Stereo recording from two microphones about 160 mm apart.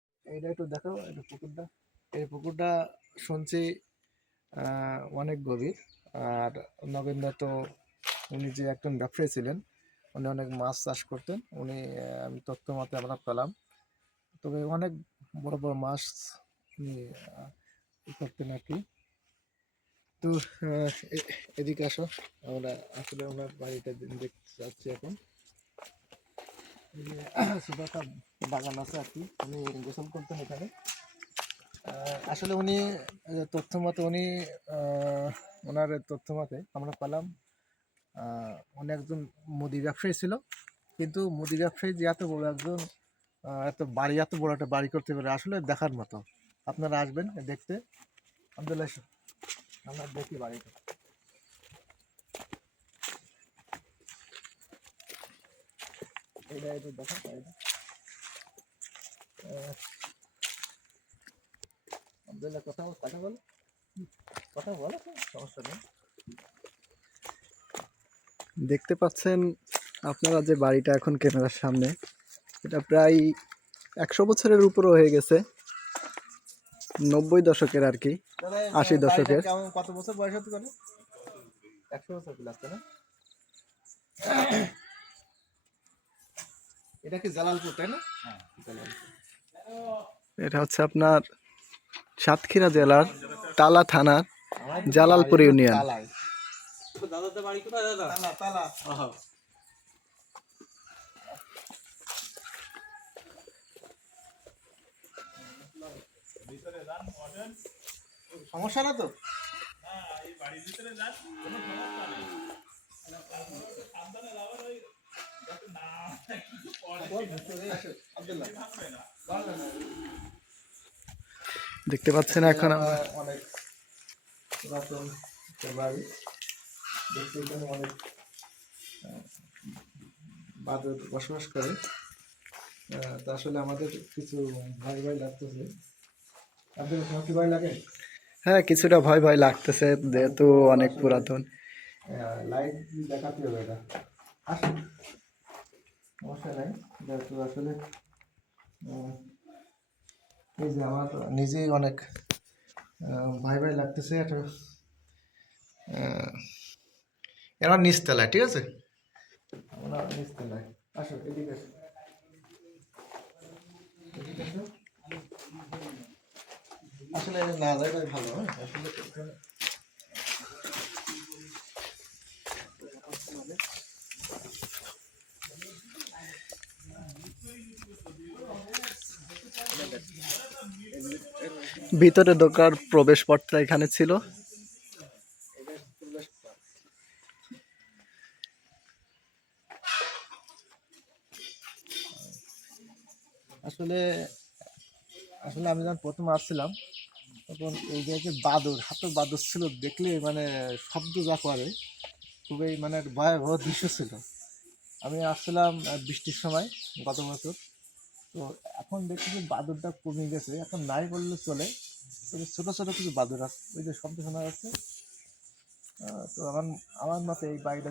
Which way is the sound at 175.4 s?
10° right (ahead or behind).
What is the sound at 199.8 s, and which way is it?
Speech, 40° right (ahead or behind).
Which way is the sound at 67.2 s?
15° left (ahead or behind).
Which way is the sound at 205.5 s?
40° right (ahead or behind).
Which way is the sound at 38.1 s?
5° left (ahead or behind).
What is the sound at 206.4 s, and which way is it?
Speech, 30° right (ahead or behind).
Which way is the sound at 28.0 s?
25° right (ahead or behind).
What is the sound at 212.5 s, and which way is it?
Speech, 30° right (ahead or behind).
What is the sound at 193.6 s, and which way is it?
Pigeon, 40° right (ahead or behind).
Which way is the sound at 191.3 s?
30° right (ahead or behind).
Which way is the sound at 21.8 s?
45° right (ahead or behind).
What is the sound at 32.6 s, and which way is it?
Speech, 50° right (ahead or behind).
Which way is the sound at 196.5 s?
25° right (ahead or behind).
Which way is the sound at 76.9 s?
Centre (ahead or behind).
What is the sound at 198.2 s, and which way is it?
Speech, 30° right (ahead or behind).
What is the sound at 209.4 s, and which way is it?
Speech, 20° right (ahead or behind).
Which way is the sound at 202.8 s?
35° right (ahead or behind).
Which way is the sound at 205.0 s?
25° right (ahead or behind).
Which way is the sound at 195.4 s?
40° right (ahead or behind).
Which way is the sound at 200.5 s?
15° right (ahead or behind).